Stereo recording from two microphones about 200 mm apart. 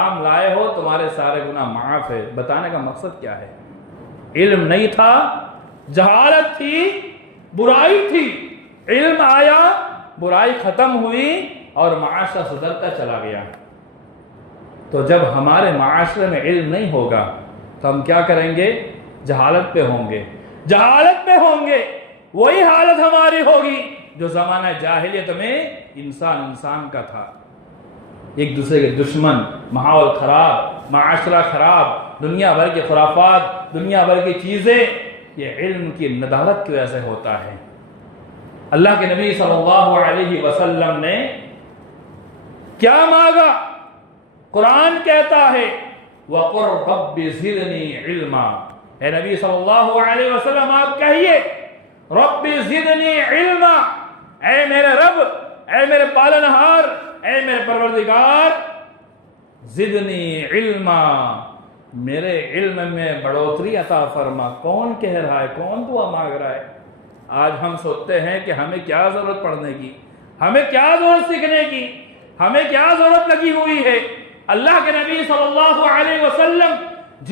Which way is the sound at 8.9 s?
55° left (ahead or behind).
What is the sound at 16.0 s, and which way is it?
A man's voice, 50° left (ahead or behind).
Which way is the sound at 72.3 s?
50° left (ahead or behind).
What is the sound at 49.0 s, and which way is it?
A man's voice, 60° left (ahead or behind).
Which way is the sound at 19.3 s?
50° left (ahead or behind).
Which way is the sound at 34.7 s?
45° left (ahead or behind).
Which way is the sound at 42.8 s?
55° left (ahead or behind).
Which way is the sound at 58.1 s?
45° left (ahead or behind).